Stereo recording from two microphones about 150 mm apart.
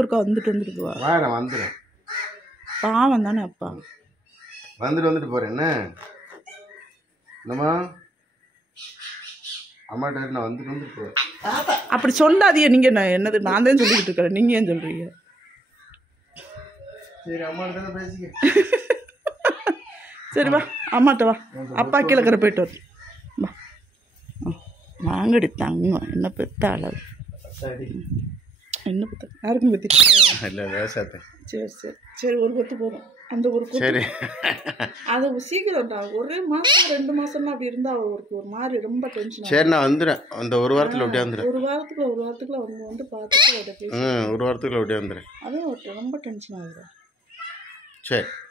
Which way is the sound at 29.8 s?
40° right (ahead or behind).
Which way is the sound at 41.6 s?
45° right (ahead or behind).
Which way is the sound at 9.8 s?
10° right (ahead or behind).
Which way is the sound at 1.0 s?
25° right (ahead or behind).